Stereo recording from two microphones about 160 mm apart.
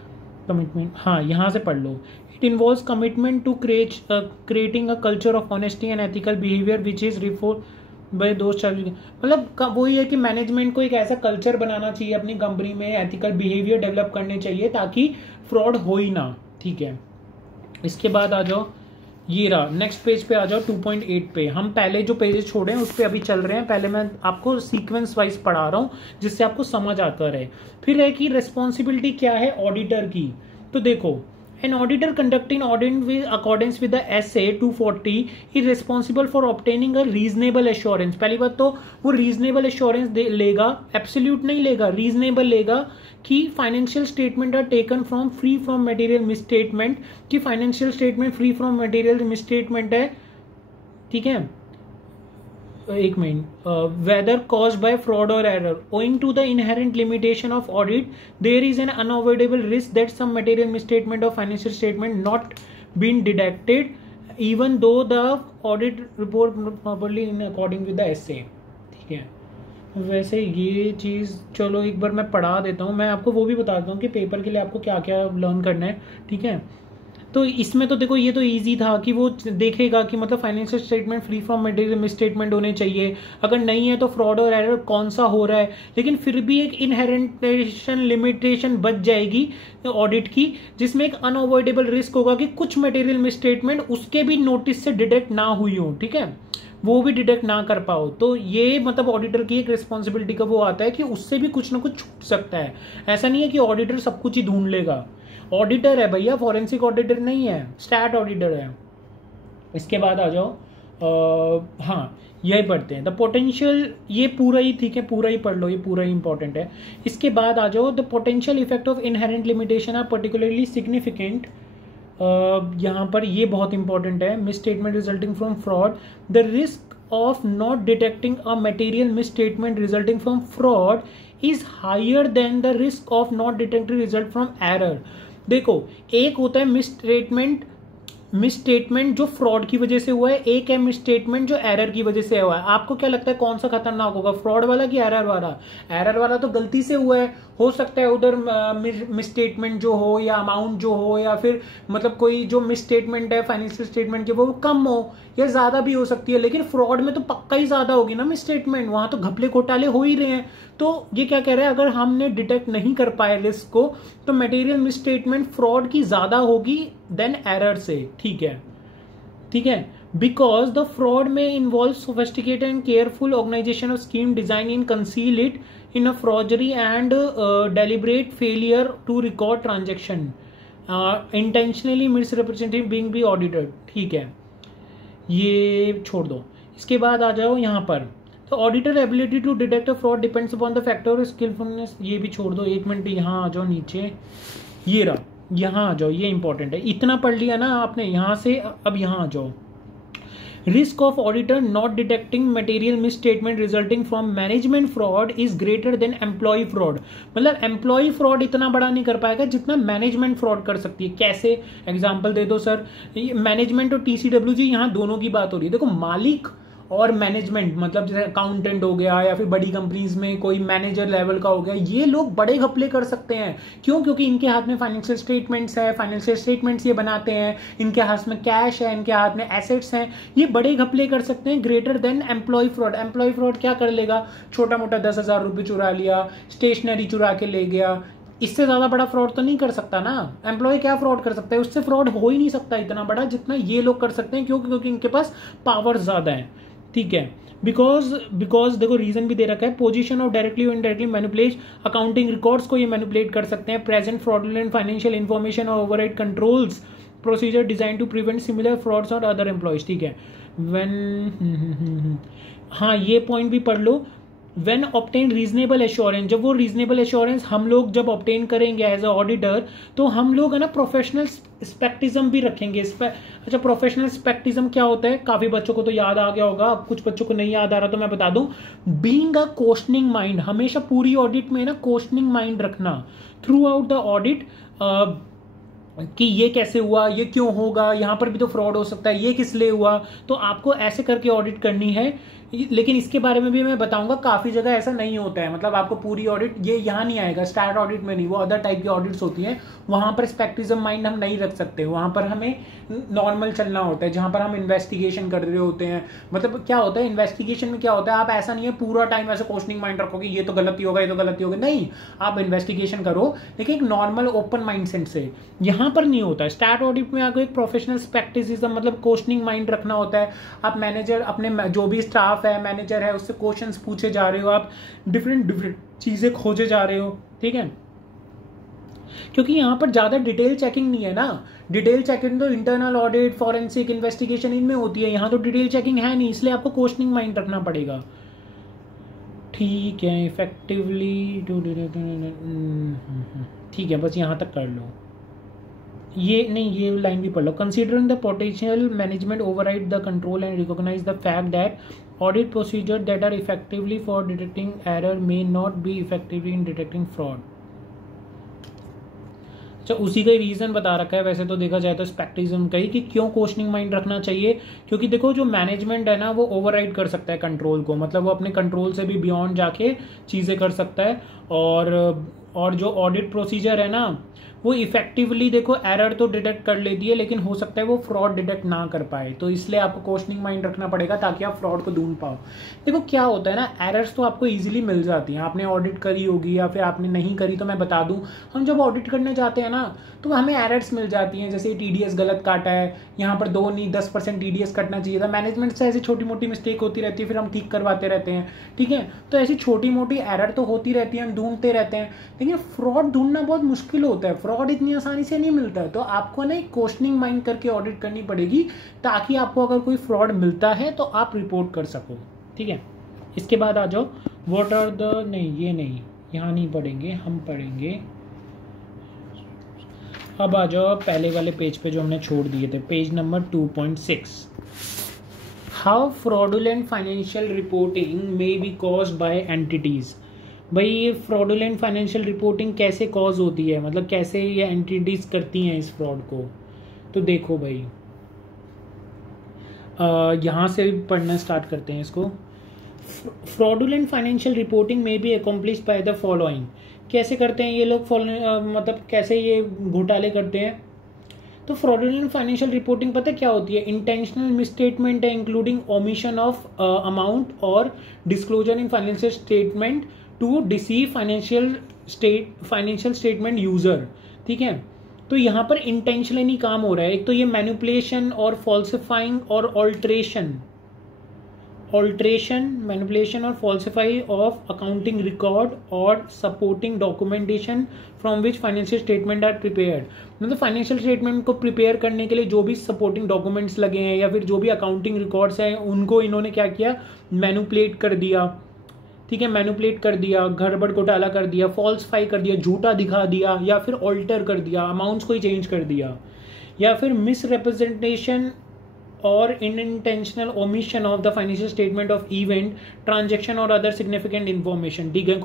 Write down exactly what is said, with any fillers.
Commitment, हाँ यहाँ से पढ़ लो. It involves commitment to create uh, creating a culture of honesty and ethical behavior which is reinforced by those charges. मतलब वही है कि मैनेजमेंट को एक ऐसा कल्चर बनाना चाहिए अपनी कंपनी में, एथिकल बिहेवियर डेवलप करने चाहिए ताकि फ्रॉड हो ही ना. ठीक है, इसके बाद आ जाओ, ये रहा नेक्स्ट पेज पे आ जाओ टू पॉइंट एट पे. हम पहले जो पेजेस छोड़े हैं उस पर अभी चल रहे हैं. पहले मैं आपको सीक्वेंस वाइज पढ़ा रहा हूँ जिससे आपको समझ आता रहे. फिर है कि रिस्पॉन्सिबिलिटी क्या है ऑडिटर की. तो देखो, an auditor conducting audit with accordance with the S A two forty is responsible for obtaining a reasonable assurance. पहली बात तो वो reasonable assurance दे लेगा, absolute नहीं लेगा, reasonable लेगा कि financial statement are taken from free from material misstatement, कि financial statement free from material misstatement है. ठीक है, एक minute, whether caused by fraud or error. Owing to the inherent limitation of audit, there is an unavoidable risk that some material misstatement of financial statement not been detected, even though the audit report not properly in according with the S A. ठीक है, वैसे ये चीज़ चलो एक बार मैं पढ़ा देता हूँ. मैं आपको वो भी बताता हूँ कि पेपर के लिए आपको क्या क्या लर्न करना है. ठीक है, तो इसमें तो देखो ये तो इजी था कि वो देखेगा कि मतलब financial statement free from material misstatement होने चाहिए. अगर नहीं है तो फ्रॉड और एरर कौन सा हो रहा है, लेकिन फिर भी एक इनहेरेंटेशन लिमिटेशन बच जाएगी ऑडिट की, जिसमें एक अनअवॉइडेबल रिस्क होगा कि कुछ मटेरियल मिसस्टेटमेंट उसके भी नोटिस से डिटेक्ट ना हुई हो. ठीक है, वो भी डिटेक्ट ना कर पाओ. तो ये मतलब ऑडिटर की एक रिस्पॉन्सिबिलिटी का वो आता है कि उससे भी कुछ ना कुछ छूट सकता है. ऐसा नहीं है कि ऑडिटर सब कुछ ही ढूंढ लेगा. ऑडिटर है भैया, फॉरेंसिक ऑडिटर नहीं है, स्टैट ऑडिटर है. इसके बाद आ जाओ, आ, हाँ यही पढ़ते हैं. द पोटेंशियल, ये पूरा ही ठीक है, पूरा ही पढ़ लो, ये पूरा ही इंपॉर्टेंट है. इसके बाद आ जाओ, the potential effect of inherent limitation are particularly significant. यहाँ पर ये बहुत इंपॉर्टेंट है. Miss statement resulting from fraud, the risk of not detecting a material miss statement resulting from fraud is higher than the risk of not detecting result from error. देखो, एक होता है miss statement miss statement जो fraud की वजह से हुआ है, एक है मिस स्टेटमेंट जो एरर की वजह से हुआ है. आपको क्या लगता है कौन सा खतरनाक होगा, फ्रॉड वाला कि एरर वाला? एरर वाला तो गलती से हुआ है, हो सकता है उधर मिस स्टेटमेंट जो हो या अमाउंट जो हो या फिर मतलब कोई जो मिस स्टेटमेंट है फाइनेंशियल स्टेटमेंट की वो कम हो या ज्यादा भी हो सकती है. लेकिन फ्रॉड में तो पक्का ही ज्यादा होगी ना मिस स्टेटमेंट, वहां तो घपले घोटाले हो ही रहे हैं. तो ये क्या कह रहे हैं, अगर हमने डिटेक्ट नहीं कर पाए रिस्क को तो मटेरियल मिस स्टेटमेंट फ्रॉड की ज्यादा होगी देन एरर से. ठीक है, ठीक है, बिकॉज द फ्रॉड में involve sophisticated and careful organisation of scheme design in conceal it in a फ्रॉडरी and deliberate failure to record transaction intentionally मिसरिप्रेजेंटेटिव being B audited. ठीक है, ये छोड़ दो. इसके बाद आ जाओ यहाँ पर, तो auditor ability to detect a fraud depends upon the factor स्किलफुलनेस. ये भी छोड़ दो, एक मिनट यहाँ आ जाओ नीचे, ये रहा, यहाँ आ जाओ, ये इंपॉर्टेंट है. इतना पढ़ लिया ना आपने, यहाँ से अब यहाँ आ जाओ. Risk of auditor not detecting material miss statement resulting from management fraud is greater than employ fraud. मतलब एम्प्लॉय फ्रॉड इतना बड़ा नहीं कर पाएगा जितना मैनेजमेंट फ्रॉड कर सकती है. कैसे, एग्जाम्पल दे दो सर. मैनेजमेंट और टीसीडब्ल्यूजी यहाँ दोनों की बात हो रही है. देखो, मालिक और मैनेजमेंट मतलब जैसे अकाउंटेंट हो गया या फिर बड़ी कंपनीज में कोई मैनेजर लेवल का हो गया, ये लोग बड़े घपले कर सकते हैं. क्यों? क्योंकि इनके हाथ में फाइनेंशियल स्टेटमेंट्स है, फाइनेंशियल स्टेटमेंट्स ये बनाते हैं, इनके हाथ में कैश है, इनके हाथ में एसेट्स हैं, ये बड़े घपले कर सकते हैं greater than employ fraud. Employ fraud क्या कर लेगा, छोटा मोटा दस हजार रुपये चुरा लिया, स्टेशनरी चुरा के ले गया, इससे ज्यादा बड़ा फ्रॉड तो नहीं कर सकता ना. एम्प्लॉय क्या फ्रॉड कर सकता है, उससे फ्रॉड हो ही नहीं सकता इतना बड़ा जितना ये लोग कर सकते हैं. क्यों? क्योंकि इनके पास पावर ज्यादा है. ठीक है, बिकॉज बिकॉज देखो रीजन भी दे रखा है. पोजीशन ऑफ डायरेक्टली और इनडायरेक्टली मैनिपुलेट अकाउंटिंग रिकॉर्ड्स को ये मैनिपुलेट कर सकते हैं. प्रेजेंट फ्रॉडुलेंट फाइनेंशियल इन्फॉर्मेशन और override controls procedure design to prevent similar frauds और अदर एम्प्लॉयज. ठीक है, व्हेन हाँ ये पॉइंट भी पढ़ लो, When obtain reasonable assurance, जब वो reasonable assurance हम लोग जब obtain करेंगे एज अ ऑडिटर, तो हम लोग है ना प्रोफेशनल स्पेक्टिज्म भी रखेंगे इस पर। अच्छा प्रोफेशनल स्पेक्टिज्म क्या होता है, काफी बच्चों को तो याद आ गया होगा, कुछ बच्चों को नहीं याद आ रहा तो मैं बता दूं। बीइंग अ क्वेश्चनिंग माइंड, हमेशा पूरी ऑडिट में ना क्वेश्चनिंग माइंड रखना थ्रू आउट द ऑडिट, कि ये कैसे हुआ, ये क्यों होगा, यहाँ पर भी तो फ्रॉड हो सकता है, ये किस लिए हुआ, तो आपको ऐसे करके ऑडिट करनी है। लेकिन इसके बारे में भी मैं बताऊंगा, काफी जगह ऐसा नहीं होता है, मतलब आपको पूरी ऑडिट ये यहाँ नहीं आएगा, स्टार्ट ऑडिट में नहीं, वो अदर टाइप की ऑडिट्स होती हैं, वहां पर स्पेक्टिज्म माइंड हम नहीं रख सकते, वहां पर हमें नॉर्मल चलना होता है, जहां पर हम इन्वेस्टिगेशन कर रहे होते हैं। मतलब क्या होता है इन्वेस्टिगेशन में, क्या होता है, आप ऐसा नहीं है पूरा टाइम ऐसे क्वेश्चनिंग माइंड रखोगे ये तो गलती होगा, ये तो गलती होगा, नहीं, आप इन्वेस्टिगेशन करो लेकिन एक नॉर्मल ओपन माइंड सेट से। यहाँ पर नहीं होता है, स्टार्ट ऑडिट में आपको एक प्रोफेशनल स्पेक्टिज्म मतलब क्वेश्चनिंग माइंड रखना होता है। आप मैनेजर अपने जो भी स्टाफ है, मैनेजर है, उससे क्वेश्चंस पूछे जा रहे हो, आप डिफरेंट डिफरेंट चीजें खोजे जा रहे हो, ठीक है, क्योंकि यहां पर ज्यादा डिटेल चेकिंग नहीं है ना। डिटेल चेकिंग तो इंटरनल ऑडिट, फॉरेंसिक इन्वेस्टिगेशन इनमें होती है, यहां तो डिटेल चेकिंग है नहीं, इसलिए आपको क्वेश्चनिंग माइंड रखना पड़ेगा, ठीक है। इफेक्टिवली ठीक है, बस यहां तक कर लो, ये नहीं, ये लाइन भी पढ़ लो। Considering the potential management override the control and recognise the fact that audit procedure that are effectively for detecting error may not be effectively in detecting fraud. अच्छा उसी का रीजन बता रखा है वैसे तो देखा जाए तो स्पेक्टिज्म का ही, कि क्यों क्वेश्चनिंग माइंड रखना चाहिए, क्योंकि देखो जो मैनेजमेंट है ना वो ओवरराइड कर सकता है कंट्रोल को, मतलब वो अपने कंट्रोल से भी बियॉन्ड जाके चीजें कर सकता है। और और जो ऑडिट प्रोसीजर है ना वो इफेक्टिवली देखो एरर तो डिटेक्ट कर लेती है, लेकिन हो सकता है वो फ्रॉड डिटेक्ट ना कर पाए, तो इसलिए आपको क्वेश्चनिंग माइंड रखना पड़ेगा ताकि आप फ्रॉड को ढूंढ पाओ। देखो क्या होता है ना, एरर्स तो आपको इजीली मिल जाती हैं, आपने ऑडिट करी होगी या फिर आपने नहीं करी तो मैं बता दूं, हम जब ऑडिट करने जाते हैं ना तो हमें एरर्स मिल जाती हैं, जैसे टीडीएस गलत काटा है, यहाँ पर दो नहीं दस परसेंट टीडीएस कटना चाहिए था, मैनेजमेंट से ऐसी छोटी मोटी मिस्टेक होती रहती है, फिर हम ठीक करवाते रहते हैं, ठीक है। तो ऐसी छोटी मोटी एरर तो होती रहती है, हम ढूंढते रहते हैं, लेकिन फ्रॉड ढूंढना बहुत मुश्किल होता है, फ्रॉड इतनी आसानी से नहीं मिलता है। तो आपको ना एक क्वेश्चनिंग माइंड करके ऑडिट करनी पड़ेगी ताकि आपको अगर कोई फ्रॉड मिलता है तो आप रिपोर्ट कर सको, ठीक है। इसके बाद आ जाओ, व्हाट आर द, नहीं ये नहीं, यहाँ नहीं पढ़ेंगे, हम पढ़ेंगे अब आ जाओ पहले वाले पेज पे जो हमने छोड़ दिए थे, page number two point six. How fraudulent financial reporting may be caused by entities. भाई ये फ्रॉडुलेंट फाइनेंशियल रिपोर्टिंग कैसे कॉज होती है, मतलब कैसे ये एंटिटीज करती हैं इस फ्रॉड को। तो देखो भाई यहाँ से पढ़ना स्टार्ट करते हैं इसको। फ्रॉडुलेंट फाइनेंशियल रिपोर्टिंग में B accomplished by the following. कैसे करते हैं ये लोग, मतलब कैसे ये घोटाले करते हैं। तो फ्रॉडुलेंट फाइनेंशियल रिपोर्टिंग पता क्या होती है, इंटेंशनल मिसस्टेटमेंट है इंक्लूडिंग ओमिशन ऑफ अमाउंट और disclosure in financial statement to deceive financial state financial statement user, ठीक है। तो यहाँ पर इंटेंशनली काम हो रहा है। एक तो ये मैनिपुलेशन और फॉल्सिफाइंग और ऑल्ट्रेशन ऑल्ट्रेशन मैनिपुलेशन और फॉल्सिफाई ऑफ अकाउंटिंग रिकॉर्ड और supporting documentation from which financial statement are prepared. मतलब फाइनेंशियल स्टेटमेंट को प्रिपेयर करने के लिए जो भी सपोर्टिंग डॉक्यूमेंट्स लगे हैं या फिर जो भी अकाउंटिंग रिकॉर्ड्स हैं उनको इन्होंने क्या किया, मैनिपुलेट कर दिया, ठीक है, मैनिपुलेट कर दिया, गड़बड़ घोटाला कर दिया, फॉल्सफाई कर दिया, झूठा दिखा दिया, या फिर ऑल्टर कर दिया, अमाउंट्स को ही चेंज कर दिया, या फिर मिस रिप्रेजेंटेशन और इनइंटेंशनल omission of the financial statement of event transaction और अदर सिग्निफिकेंट इन्फॉर्मेशन, ठीक है।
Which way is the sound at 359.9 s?
35° left (ahead or behind).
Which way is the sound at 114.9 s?
35° left (ahead or behind).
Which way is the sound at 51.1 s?
40° left (ahead or behind).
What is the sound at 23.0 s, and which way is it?
Speech, 25° left (ahead or behind).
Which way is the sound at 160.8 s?
30° left (ahead or behind).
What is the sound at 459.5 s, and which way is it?
A woman's voice, 40° left (ahead or behind).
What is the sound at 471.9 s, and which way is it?
Speech, 40° left (ahead or behind).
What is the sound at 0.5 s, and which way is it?
Speech, 35° left (ahead or behind).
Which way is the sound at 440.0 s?
35° left (ahead or behind).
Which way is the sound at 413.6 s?
40° left (ahead or behind).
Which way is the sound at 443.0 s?
50° left (ahead or behind).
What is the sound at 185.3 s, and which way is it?
Speech, 35° left (ahead or behind).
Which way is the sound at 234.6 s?
15° left (ahead or behind).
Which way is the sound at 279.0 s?
30° left (ahead or behind).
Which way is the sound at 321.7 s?
20° left (ahead or behind).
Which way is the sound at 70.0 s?
45° left (ahead or behind).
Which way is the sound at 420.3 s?
40° left (ahead or behind).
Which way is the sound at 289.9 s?
35° left (ahead or behind).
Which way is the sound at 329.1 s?
35° left (ahead or behind).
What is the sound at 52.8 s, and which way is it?
Speech, 40° left (ahead or behind).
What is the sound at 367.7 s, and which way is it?
Speech, 30° left (ahead or behind).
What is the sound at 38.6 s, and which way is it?
Speech, 25° left (ahead or behind).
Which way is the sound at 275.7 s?
40° left (ahead or behind).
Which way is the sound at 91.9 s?
35° left (ahead or behind).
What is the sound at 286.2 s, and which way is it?
Speech, 35° left (ahead or behind).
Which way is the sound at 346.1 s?
35° left (ahead or behind).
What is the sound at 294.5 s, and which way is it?
Speech, 15° left (ahead or behind).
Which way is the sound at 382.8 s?
30° left (ahead or behind).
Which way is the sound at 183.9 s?
35° left (ahead or behind).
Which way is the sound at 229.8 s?
25° left (ahead or behind).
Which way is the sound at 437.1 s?
45° left (ahead or behind).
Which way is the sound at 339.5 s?
35° left (ahead or behind).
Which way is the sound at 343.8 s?
35° left (ahead or behind).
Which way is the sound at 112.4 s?
35° left (ahead or behind).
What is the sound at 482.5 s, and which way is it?
Speech, 35° left (ahead or behind).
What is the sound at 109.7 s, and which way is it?
Mantra, 45° left (ahead or behind).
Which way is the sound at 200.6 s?
35° left (ahead or behind).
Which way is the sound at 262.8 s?
40° left (ahead or behind).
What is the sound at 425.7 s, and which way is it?
Speech, 30° left (ahead or behind).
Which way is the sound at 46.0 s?
40° left (ahead or behind).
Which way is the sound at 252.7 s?
35° left (ahead or behind).